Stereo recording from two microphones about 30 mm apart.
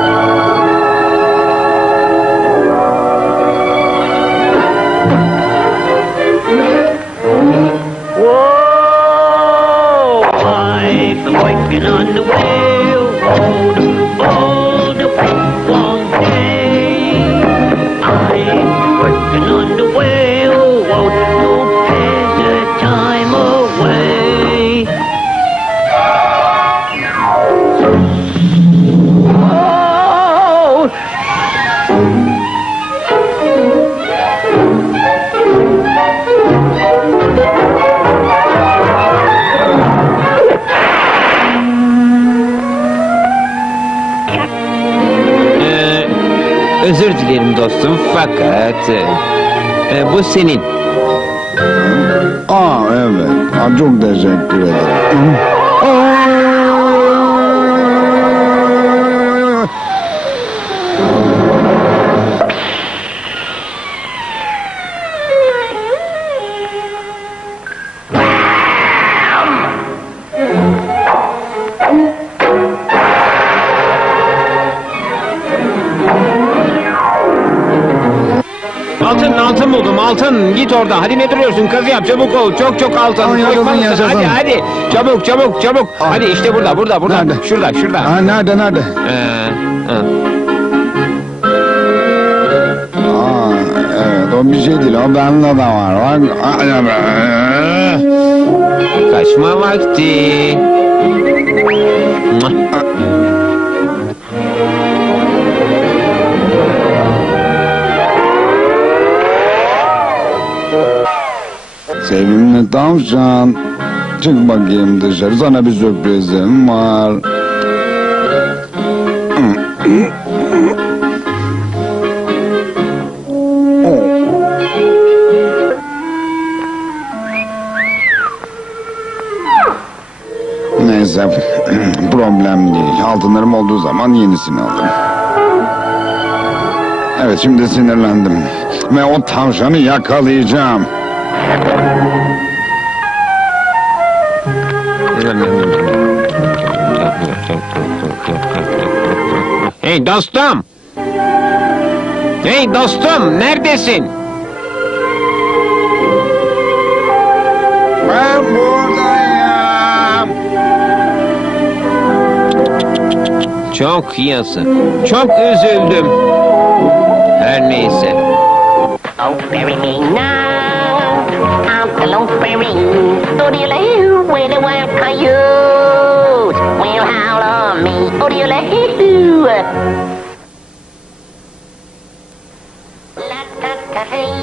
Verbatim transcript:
Walking on the railroad, all the long day. I'm working on the railroad, no better time away. Oh! Özür dilerim dostum, fakat e, bu senin. Aa evet, Aa, çok teşekkür ederim. Altın, altın buldum, altın. Git oradan. Hadi ne duruyorsun? Kazı yap, çabuk ol. Çok çok altın. Hadi, hadi. Çabuk, çabuk, çabuk. Aa. Hadi işte burada, burada, burada. Nerede? Şurada, şurada. Aa, nerede, nerede? Ee, Aa, evet, o bir şey değil. O bende de var. Bak. Kaçma vakti. Sevimli tavşan, çık bakayım dışarı, sana bir sürprizim var. Neyse, problem değil. Altınlarım olduğu zaman yenisini alırım. Evet, şimdi sinirlendim ve o tavşanı yakalayacağım. Hey dostum! Hey dostum, neredesin? Ben buradayım. Çok yazık. Çok üzüldüm. Her neyse. Oh, bury me now. I'm alone sparing. Oh, dear, where the wild coyotes will howl on me. Oh, dear, la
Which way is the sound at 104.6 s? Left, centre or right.
Right.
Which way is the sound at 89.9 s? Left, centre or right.
Right.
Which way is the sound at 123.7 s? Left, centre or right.
Right.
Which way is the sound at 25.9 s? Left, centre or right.
Right.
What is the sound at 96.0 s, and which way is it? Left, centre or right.
A man's voice, right.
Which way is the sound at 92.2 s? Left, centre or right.
Right.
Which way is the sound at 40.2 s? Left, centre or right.
Right.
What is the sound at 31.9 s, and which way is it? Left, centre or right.
Music, right.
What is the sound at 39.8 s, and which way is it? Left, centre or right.
Music, right.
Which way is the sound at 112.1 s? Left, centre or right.
Right.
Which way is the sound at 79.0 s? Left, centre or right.
Right.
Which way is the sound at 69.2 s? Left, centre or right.
Right.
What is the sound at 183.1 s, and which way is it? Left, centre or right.
Music, right.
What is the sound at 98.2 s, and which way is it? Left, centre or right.
French horn, right.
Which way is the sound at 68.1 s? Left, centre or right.
Right.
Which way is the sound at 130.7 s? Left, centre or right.
Right.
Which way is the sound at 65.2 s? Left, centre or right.
Right.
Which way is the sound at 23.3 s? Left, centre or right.
Right.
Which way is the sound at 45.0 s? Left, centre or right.
Right.